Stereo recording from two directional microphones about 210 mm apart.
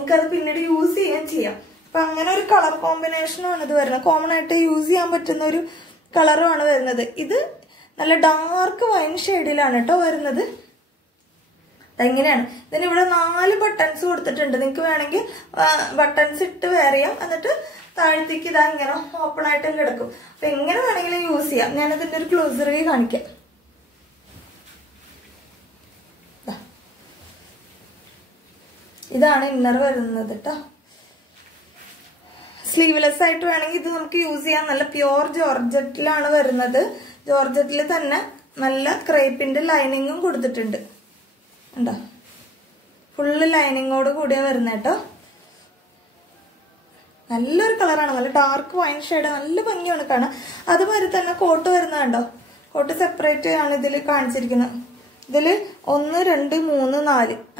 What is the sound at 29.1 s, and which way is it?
A woman's voice, 20° left (ahead or behind).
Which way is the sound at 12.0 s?
15° left (ahead or behind).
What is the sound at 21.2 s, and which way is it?
A woman's voice, 15° left (ahead or behind).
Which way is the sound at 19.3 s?
10° left (ahead or behind).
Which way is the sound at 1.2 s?
15° left (ahead or behind).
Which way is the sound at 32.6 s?
20° left (ahead or behind).